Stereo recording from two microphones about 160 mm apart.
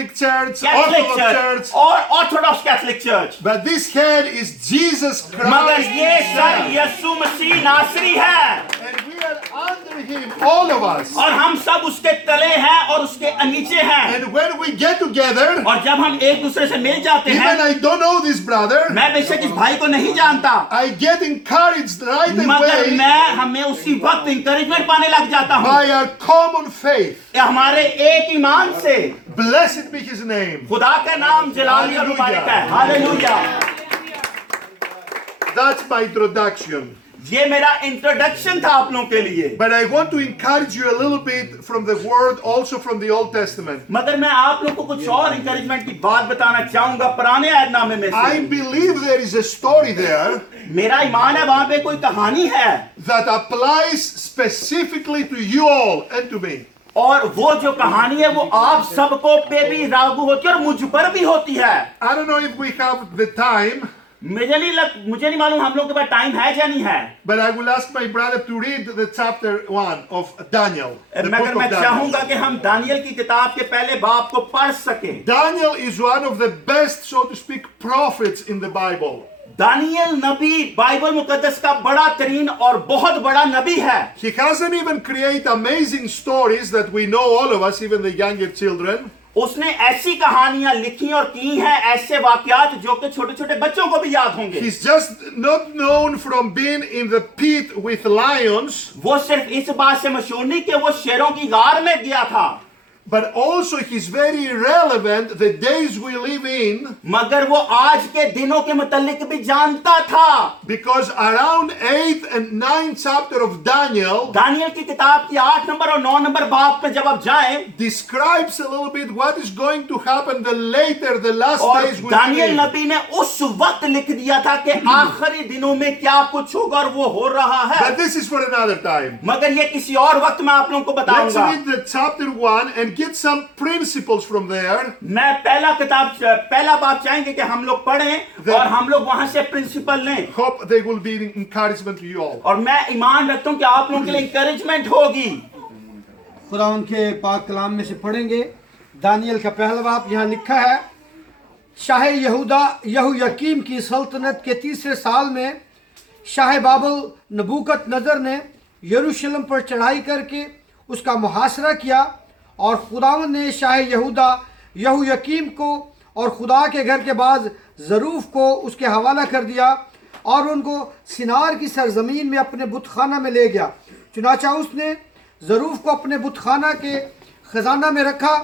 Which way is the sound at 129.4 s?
10° right (ahead or behind).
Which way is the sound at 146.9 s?
25° left (ahead or behind).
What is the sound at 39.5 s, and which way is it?
A man's voice, 10° left (ahead or behind).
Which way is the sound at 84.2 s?
15° left (ahead or behind).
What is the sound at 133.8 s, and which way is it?
A man's voice, 10° left (ahead or behind).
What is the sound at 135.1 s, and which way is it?
A man's voice, 10° right (ahead or behind).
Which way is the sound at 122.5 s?
15° right (ahead or behind).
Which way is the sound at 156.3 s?
5° left (ahead or behind).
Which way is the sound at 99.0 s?
10° right (ahead or behind).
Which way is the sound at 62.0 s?
15° left (ahead or behind).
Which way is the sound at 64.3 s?
10° right (ahead or behind).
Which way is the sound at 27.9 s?
10° right (ahead or behind).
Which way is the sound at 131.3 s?
10° left (ahead or behind).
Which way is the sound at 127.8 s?
15° left (ahead or behind).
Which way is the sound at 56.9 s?
10° right (ahead or behind).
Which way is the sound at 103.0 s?
15° left (ahead or behind).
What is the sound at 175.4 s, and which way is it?
A man's voice, 10° left (ahead or behind).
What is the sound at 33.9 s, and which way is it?
Clapping, 65° left (ahead or behind).